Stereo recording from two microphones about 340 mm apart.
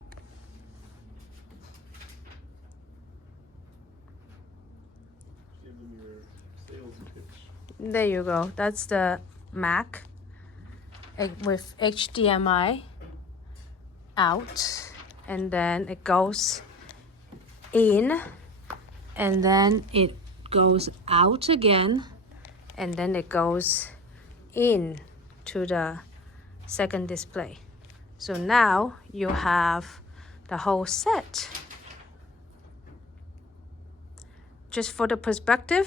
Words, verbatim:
Give them your sales pitch. There you go. That's the Mac with H D M I out, and then it goes in, and then it goes out again, and then it goes in to the second display. So now you have the whole set. Just for the perspective,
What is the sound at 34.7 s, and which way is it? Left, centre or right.
A woman's voice, centre.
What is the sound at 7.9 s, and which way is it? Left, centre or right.
Speech, centre.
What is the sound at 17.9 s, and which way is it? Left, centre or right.
Speech, centre.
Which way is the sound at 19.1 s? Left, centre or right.
Centre.